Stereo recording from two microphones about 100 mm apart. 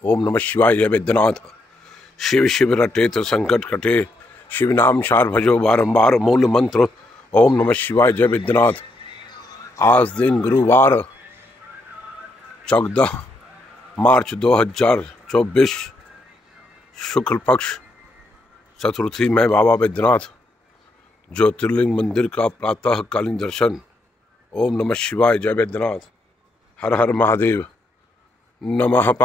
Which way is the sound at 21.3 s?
10° left (ahead or behind).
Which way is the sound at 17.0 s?
5° left (ahead or behind).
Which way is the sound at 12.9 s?
10° left (ahead or behind).